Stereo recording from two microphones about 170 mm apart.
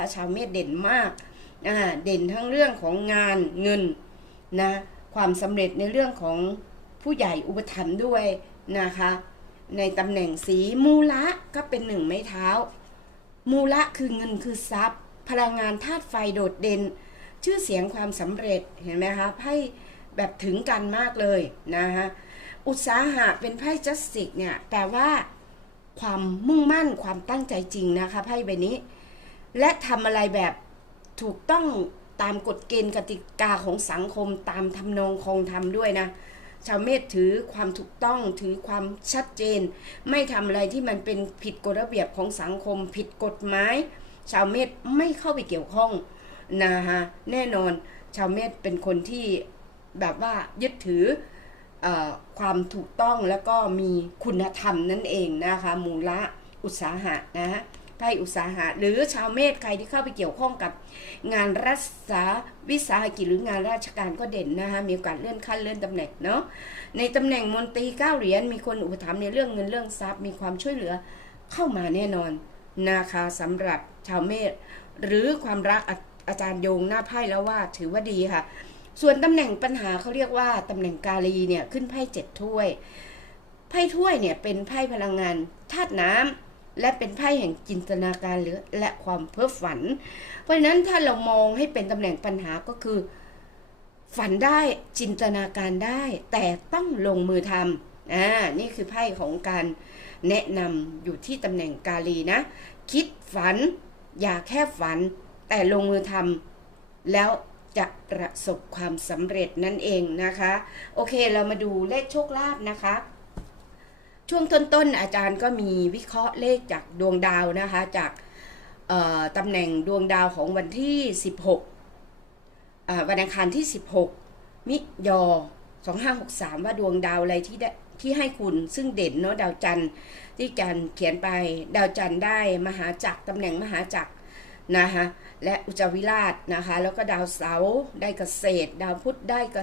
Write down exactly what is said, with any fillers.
ชาวเมษเด่นมากอ่าเด่นทั้งเรื่องของงานเงินนะความสำเร็จในเรื่องของผู้ใหญ่อุปถัมภ์ด้วยนะคะในตำแหน่งสีมูละก็เป็นหนึ่งไม้เท้ามูละคือเงินคือทรัพย์พลังงานธาตุไฟโดดเด่นชื่อเสียงความสำเร็จเห็นไหมคะไพ่แบบถึงกันมากเลยนะคะอุตสาหะเป็นไพ่จัสติกเนี่ยแปลว่าความมุ่งมั่นความตั้งใจจริงนะคะไพ่ใบนี้และทำอะไรแบบถูกต้องตามกฎเกณฑ์กติกาของสังคมตามทำนองคงธรรมด้วยนะชาวเมษถือความถูกต้องถือความชัดเจนไม่ทำอะไรที่มันเป็นผิดกฎระเบียบของสังคมผิดกฎหมายชาวเมษไม่เข้าไปเกี่ยวข้องนะคะแน่นอนชาวเมษเป็นคนที่แบบว่ายึดถือเอ่อความถูกต้องแล้วก็มีคุณธรรมนั่นเองนะคะมูละอุตสาหะนะไพ่อุตสาหะหรือชาวเมษใครที่เข้าไปเกี่ยวข้องกับงานรัฐวิสาหกิจหรืองานราชการก็เด่นนะคะมีโอกาสเลื่อนขั้นเลื่อนตำแหน่งเนาะในตำแหน่งมนตรีเก้าเหรียญมีคนอุปถัมภ์ในเรื่องเงินเรื่องทรัพย์มีความช่วยเหลือเข้ามาแน่นอนนะคะสำหรับชาวเมษหรือความรักอาจารย์โยงหน้าไพ่แล้วว่าถือว่าดีค่ะส่วนตำแหน่งปัญหาเขาเรียกว่าตำแหน่งกาลีเนี่ยขึ้นไพ่เจ็ดถ้วยไพ่ถ้วยเนี่ยเป็นไพ่พลังงานธาตุน้ำและเป็นไพ่แห่งจินตนาการหรือและความเพ้อฝันเพราะฉะนั้นถ้าเรามองให้เป็นตำแหน่งปัญหาก็คือฝันได้จินตนาการได้แต่ต้องลงมือทำอ่านี่คือไพ่ของการแนะนำอยู่ที่ตำแหน่งกาลีนะคิดฝันอย่าแค่ฝันแต่ลงมือทำแล้วจะประสบความสำเร็จนั่นเองนะคะโอเคเรามาดูเลขโชคลาภนะคะช่วงต้นๆอาจารย์ก็มีวิเคราะห์เลขจากดวงดาวนะคะจากตำแหน่งดวงดาวของวันที่สิบหกวันอังคารที่สิบหกมิยอสองห้าหกสามว่าดวงดาวอะไรที่ที่ให้คุณซึ่งเด่นเนาะดาวจันทร์ที่อาจารย์เขียนไปดาวจันทร์ได้มหาจักรตำแหน่งมหาจักรนะคะและอุจจาวิราชนะคะแล้วก็ดาวเสาร์ได้เกษตรดาวพุธได้เก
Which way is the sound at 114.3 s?
55° left (ahead or behind).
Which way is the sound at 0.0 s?
50° left (ahead or behind).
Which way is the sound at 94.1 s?
55° left (ahead or behind).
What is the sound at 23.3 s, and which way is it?
A woman's voice, 60° left (ahead or behind).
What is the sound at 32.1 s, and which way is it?
A woman's voice, 50° left (ahead or behind).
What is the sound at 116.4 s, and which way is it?
Speech, 60° left (ahead or behind).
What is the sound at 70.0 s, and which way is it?
A woman's voice, 55° left (ahead or behind).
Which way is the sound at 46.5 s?
60° left (ahead or behind).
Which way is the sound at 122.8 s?
60° left (ahead or behind).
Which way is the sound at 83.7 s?
50° left (ahead or behind).